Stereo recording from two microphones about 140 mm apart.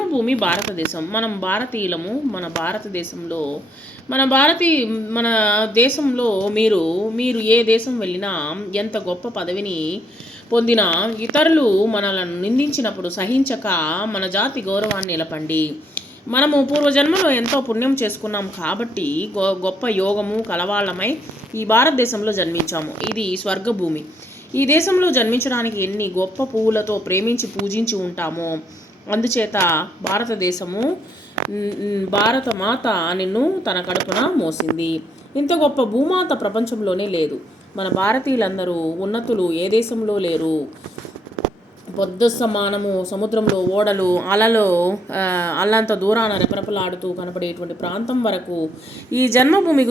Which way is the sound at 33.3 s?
25° left (ahead or behind).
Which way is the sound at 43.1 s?
40° left (ahead or behind).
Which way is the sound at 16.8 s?
10° left (ahead or behind).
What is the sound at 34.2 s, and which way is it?
Speech, 45° left (ahead or behind).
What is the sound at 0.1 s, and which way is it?
A woman's voice, 5° left (ahead or behind).